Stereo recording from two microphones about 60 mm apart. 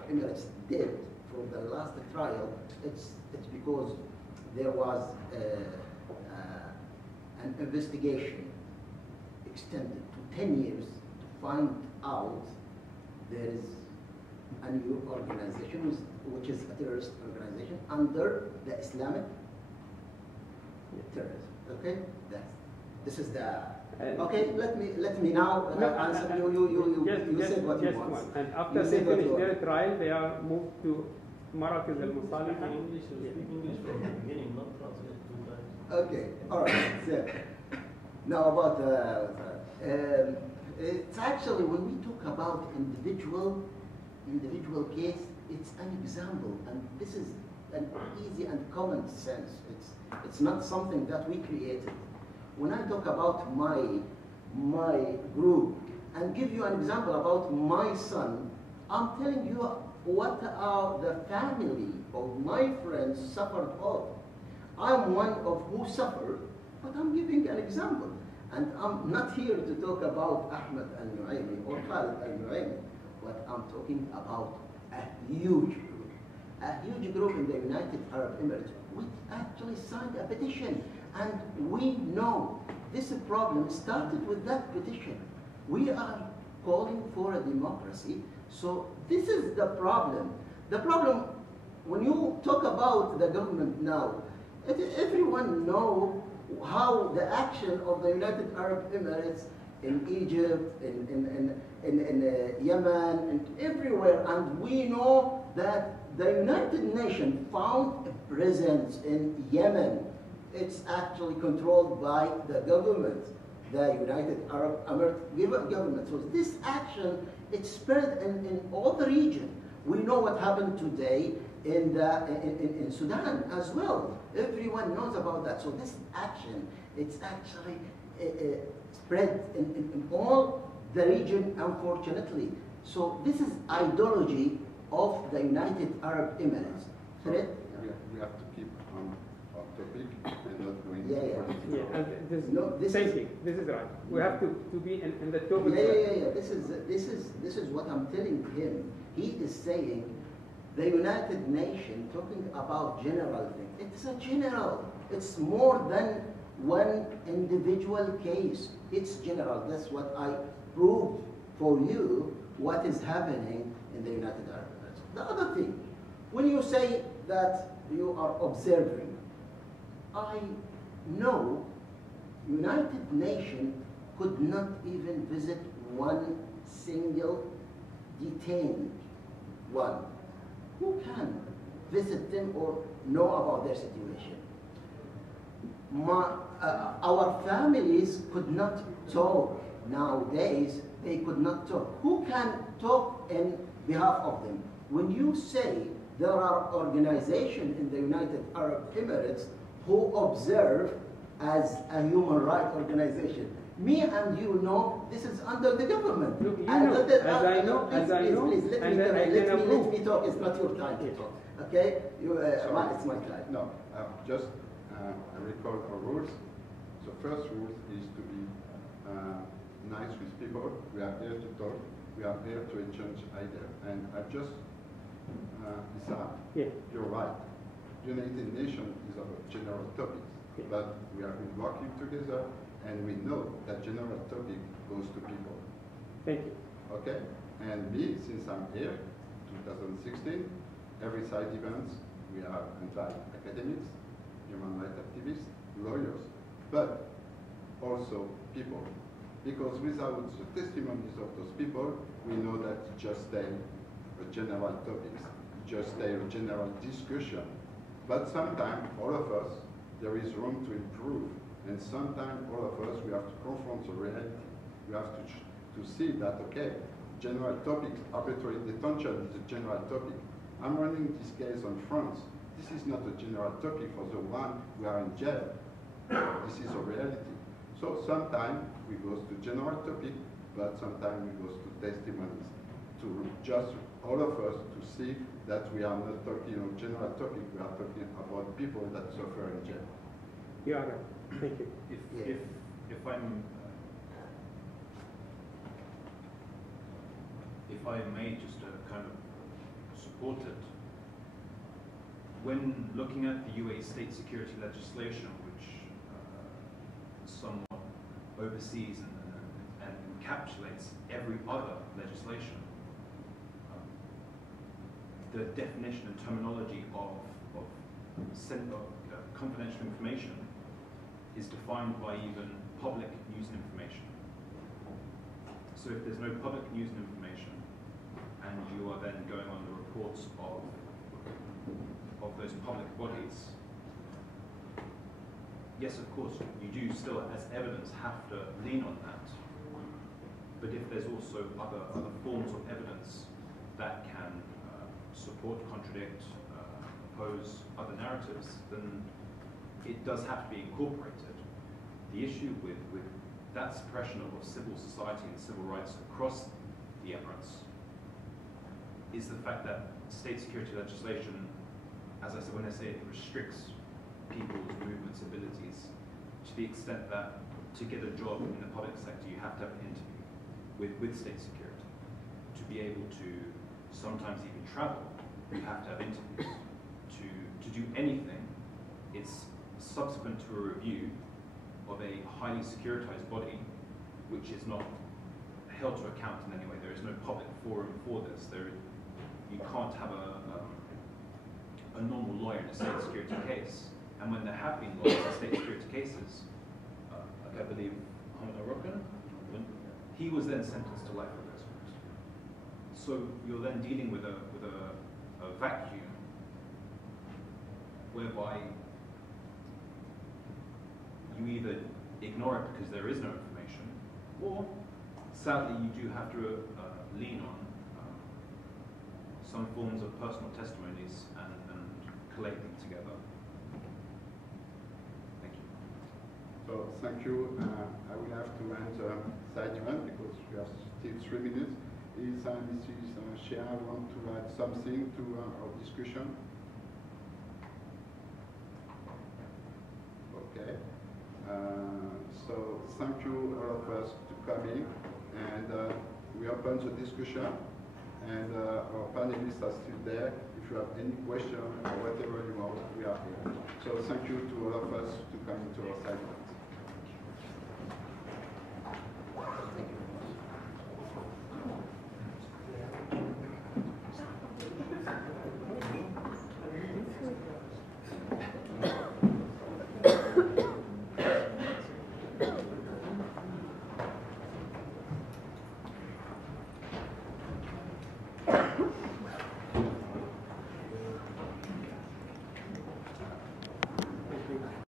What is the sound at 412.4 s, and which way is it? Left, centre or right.
A man's voice, centre.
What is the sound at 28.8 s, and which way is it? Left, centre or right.
A man's voice, centre.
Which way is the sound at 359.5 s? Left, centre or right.
Centre.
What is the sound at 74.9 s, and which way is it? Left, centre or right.
A man's voice, centre.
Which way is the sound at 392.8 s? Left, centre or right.
Centre.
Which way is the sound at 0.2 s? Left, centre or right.
Centre.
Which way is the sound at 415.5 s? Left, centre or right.
Centre.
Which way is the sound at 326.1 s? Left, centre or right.
Centre.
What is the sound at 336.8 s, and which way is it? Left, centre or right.
A man's voice, centre.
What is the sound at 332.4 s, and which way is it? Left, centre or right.
A man's voice, centre.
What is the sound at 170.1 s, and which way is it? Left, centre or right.
A man's voice, centre.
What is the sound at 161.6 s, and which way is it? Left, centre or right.
A man's voice, centre.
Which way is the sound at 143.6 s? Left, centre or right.
Left.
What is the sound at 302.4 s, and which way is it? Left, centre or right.
A man's voice, centre.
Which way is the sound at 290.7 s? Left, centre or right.
Left.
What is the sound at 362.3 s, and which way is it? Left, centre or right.
A man's voice, centre.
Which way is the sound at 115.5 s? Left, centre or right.
Centre.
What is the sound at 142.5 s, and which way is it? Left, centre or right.
A man's voice, centre.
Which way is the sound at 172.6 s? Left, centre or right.
Centre.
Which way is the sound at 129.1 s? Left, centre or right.
Centre.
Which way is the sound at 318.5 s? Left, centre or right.
Centre.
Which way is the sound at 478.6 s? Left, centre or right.
Right.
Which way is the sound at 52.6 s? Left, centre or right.
Centre.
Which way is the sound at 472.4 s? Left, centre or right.
Left.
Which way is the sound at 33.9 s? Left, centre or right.
Centre.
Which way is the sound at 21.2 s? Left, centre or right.
Centre.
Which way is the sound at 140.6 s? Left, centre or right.
Centre.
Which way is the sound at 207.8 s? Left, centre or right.
Centre.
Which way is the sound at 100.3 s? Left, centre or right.
Centre.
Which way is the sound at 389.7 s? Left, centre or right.
Centre.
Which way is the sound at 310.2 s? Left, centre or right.
Centre.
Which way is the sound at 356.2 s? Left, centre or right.
Centre.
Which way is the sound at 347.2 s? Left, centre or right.
Centre.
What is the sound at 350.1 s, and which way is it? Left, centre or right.
A man's voice, centre.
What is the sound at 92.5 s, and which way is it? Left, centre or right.
A man's voice, centre.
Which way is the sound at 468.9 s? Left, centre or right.
Centre.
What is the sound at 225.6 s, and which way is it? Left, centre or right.
A man's voice, centre.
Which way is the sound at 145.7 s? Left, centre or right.
Centre.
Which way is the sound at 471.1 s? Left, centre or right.
Centre.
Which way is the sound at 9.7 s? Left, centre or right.
Centre.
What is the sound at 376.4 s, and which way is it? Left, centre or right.
Cough, left.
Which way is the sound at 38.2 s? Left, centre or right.
Centre.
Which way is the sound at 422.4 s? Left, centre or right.
Centre.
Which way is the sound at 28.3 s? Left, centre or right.
Left.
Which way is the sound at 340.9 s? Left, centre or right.
Centre.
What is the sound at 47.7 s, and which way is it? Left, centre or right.
A woman's voice, centre.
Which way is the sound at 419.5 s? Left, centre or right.
Centre.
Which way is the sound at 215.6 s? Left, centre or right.
Centre.